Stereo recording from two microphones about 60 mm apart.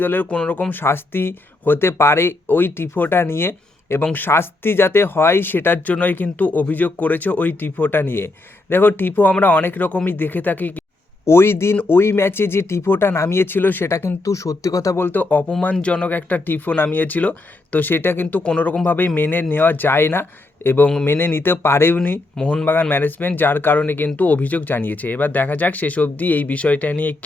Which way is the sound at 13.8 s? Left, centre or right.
Left.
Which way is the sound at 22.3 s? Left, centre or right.
Left.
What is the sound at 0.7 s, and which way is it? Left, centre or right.
Speech, left.